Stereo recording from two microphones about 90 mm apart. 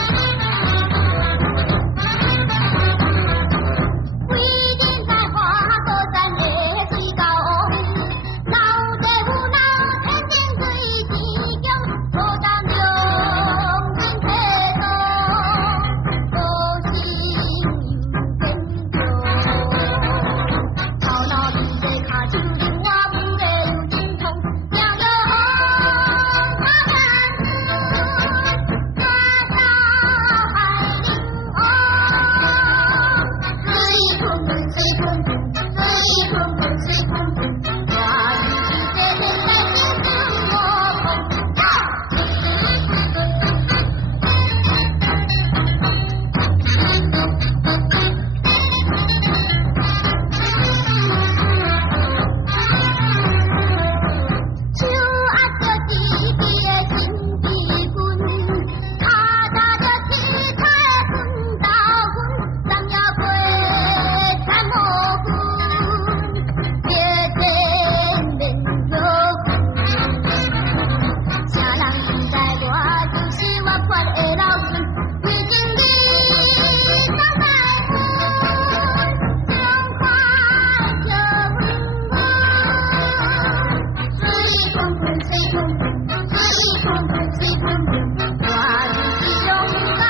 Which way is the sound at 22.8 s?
50° right (ahead or behind).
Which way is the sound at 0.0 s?
45° right (ahead or behind).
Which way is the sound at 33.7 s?
40° right (ahead or behind).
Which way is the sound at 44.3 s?
45° right (ahead or behind).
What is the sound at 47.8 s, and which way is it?
Music, 45° right (ahead or behind).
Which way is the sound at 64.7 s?
40° right (ahead or behind).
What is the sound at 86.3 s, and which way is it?
Music, 40° right (ahead or behind).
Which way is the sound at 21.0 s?
45° right (ahead or behind).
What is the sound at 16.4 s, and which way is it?
Music, 40° right (ahead or behind).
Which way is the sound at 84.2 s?
40° right (ahead or behind).